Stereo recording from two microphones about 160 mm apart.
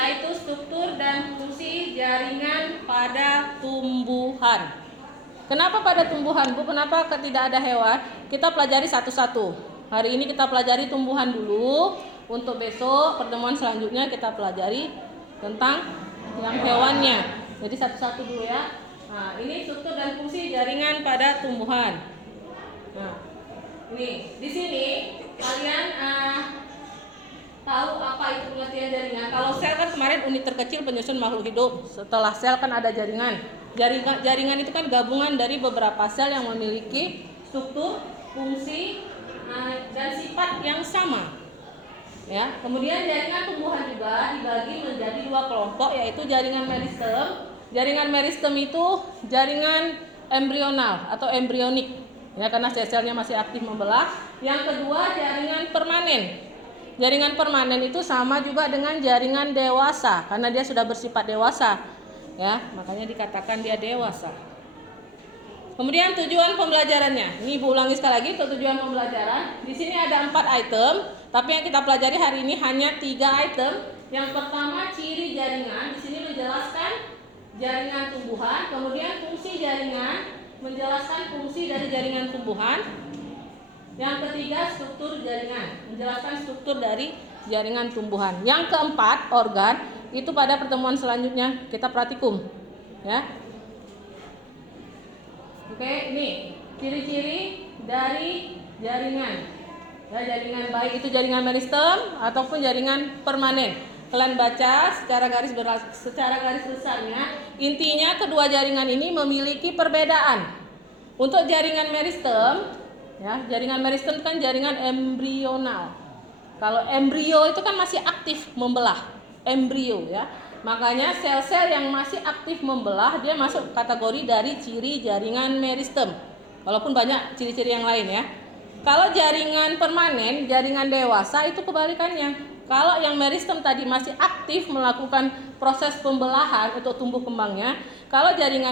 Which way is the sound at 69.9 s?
40° right (ahead or behind).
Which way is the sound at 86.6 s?
40° right (ahead or behind).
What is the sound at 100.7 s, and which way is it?
A woman's voice, 25° right (ahead or behind).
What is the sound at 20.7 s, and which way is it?
A woman's voice, 45° right (ahead or behind).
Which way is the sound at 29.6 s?
45° right (ahead or behind).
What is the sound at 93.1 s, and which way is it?
A woman's voice, 30° right (ahead or behind).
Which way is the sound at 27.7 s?
50° right (ahead or behind).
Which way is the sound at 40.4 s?
45° right (ahead or behind).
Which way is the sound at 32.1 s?
25° right (ahead or behind).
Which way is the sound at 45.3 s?
40° right (ahead or behind).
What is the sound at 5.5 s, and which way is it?
A woman's voice, 25° right (ahead or behind).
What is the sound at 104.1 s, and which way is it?
A woman's voice, 40° right (ahead or behind).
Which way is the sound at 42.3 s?
40° right (ahead or behind).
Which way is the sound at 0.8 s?
55° right (ahead or behind).